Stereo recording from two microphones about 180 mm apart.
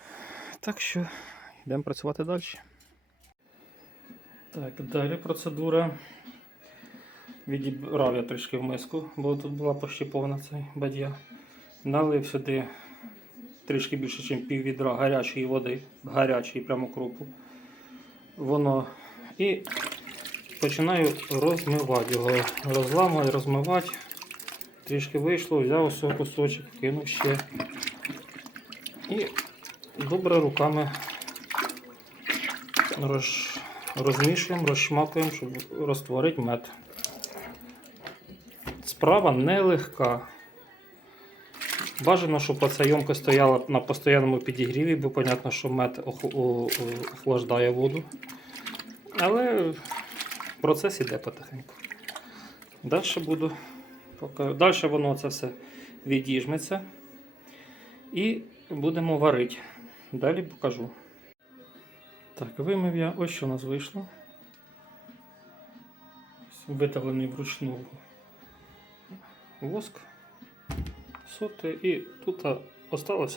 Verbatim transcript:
Так що йдемо працювати далі. Так, далі процедура. Відібрав я трішки в миску, бо тут була почти повна цей бадья. Налив сюди трішки більше, ніж пів відра гарячої води, гарячої прямо крупу. Воно і починаю розмивати його, розламувати, розмивати. Трішки вийшло, взяв ось кусочок, кинув ще. І добре руками роз, розмішуємо, розшмакуємо, щоб розтворити мед. Справа нелегка. Бажано, щоб ця ємка стояла на постійному підігріві, бо зрозуміло, що мед охлаждає воду. Але процес іде потихеньку. Далі буду покажу. Далі воно це все відіжметься і будемо варити. Далі покажу. Так, вимив я, ось що у нас вийшло. Витавлений вручну воск, соти, і тут залишилося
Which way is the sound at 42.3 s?
5° left (ahead or behind).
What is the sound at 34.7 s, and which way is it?
Speech, 20° left (ahead or behind).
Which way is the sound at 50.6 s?
Centre (ahead or behind).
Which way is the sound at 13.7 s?
5° right (ahead or behind).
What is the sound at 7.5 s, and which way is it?
Speech, 10° right (ahead or behind).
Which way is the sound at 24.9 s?
5° left (ahead or behind).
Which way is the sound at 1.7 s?
10° left (ahead or behind).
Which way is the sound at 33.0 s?
20° left (ahead or behind).